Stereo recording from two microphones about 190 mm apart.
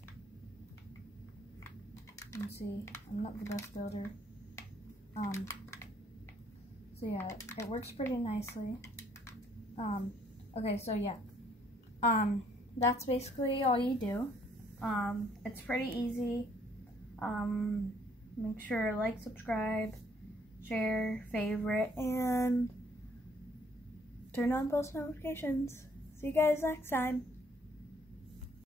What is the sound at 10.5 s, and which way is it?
A woman's voice, 35° left (ahead or behind).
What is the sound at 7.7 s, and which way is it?
A woman's voice, 35° left (ahead or behind).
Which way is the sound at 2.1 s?
15° left (ahead or behind).